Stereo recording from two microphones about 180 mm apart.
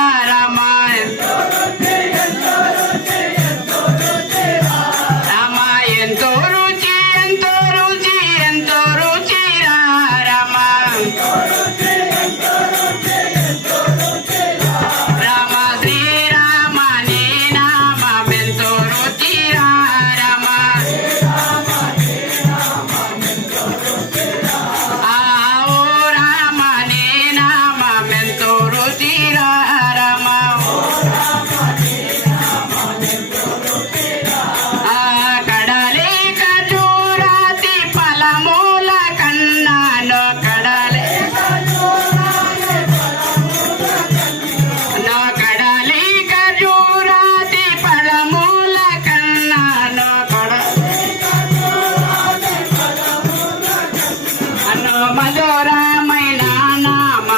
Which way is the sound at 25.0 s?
55° right (ahead or behind).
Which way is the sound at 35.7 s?
55° right (ahead or behind).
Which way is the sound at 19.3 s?
50° right (ahead or behind).